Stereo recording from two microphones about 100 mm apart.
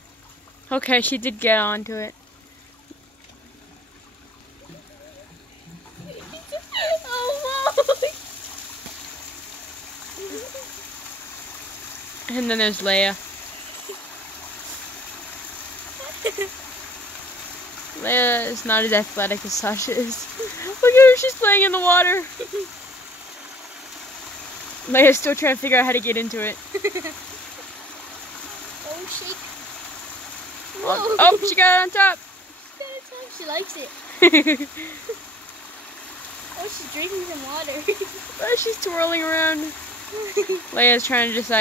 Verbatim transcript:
Okay, she did get onto it. And then there's Leia. Leia is not as athletic as Sasha is. Look at her, she's playing in the water. Leia's still trying to figure out how to get into it. Oh, shake. Oh, oh, she got it on top. She got it on top. She likes it. Oh, she's drinking some water. Oh, she's twirling around. Leia's trying to decide.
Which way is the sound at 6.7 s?
45° left (ahead or behind).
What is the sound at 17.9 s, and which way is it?
Speech, 20° left (ahead or behind).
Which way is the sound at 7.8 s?
45° left (ahead or behind).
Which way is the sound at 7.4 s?
20° left (ahead or behind).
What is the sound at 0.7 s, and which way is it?
Speech, 15° left (ahead or behind).